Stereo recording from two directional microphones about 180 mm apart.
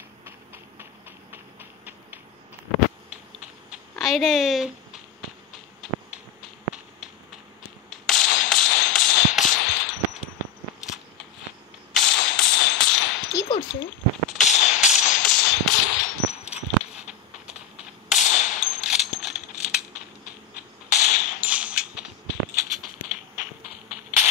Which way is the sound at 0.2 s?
10° right (ahead or behind).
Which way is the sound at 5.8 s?
5° right (ahead or behind).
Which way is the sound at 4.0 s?
Centre (ahead or behind).